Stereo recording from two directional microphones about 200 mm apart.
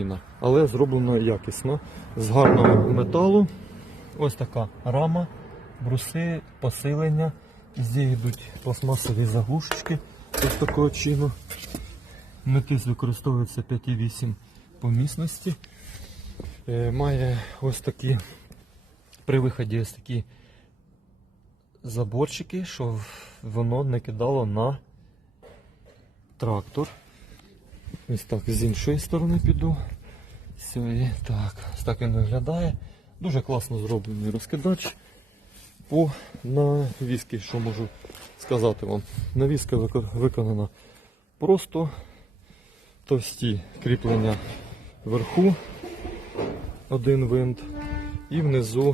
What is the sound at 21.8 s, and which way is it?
A man's voice, centre (ahead or behind).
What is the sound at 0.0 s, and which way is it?
Speech, centre (ahead or behind).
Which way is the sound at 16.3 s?
5° right (ahead or behind).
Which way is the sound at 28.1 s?
Centre (ahead or behind).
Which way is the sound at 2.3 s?
Centre (ahead or behind).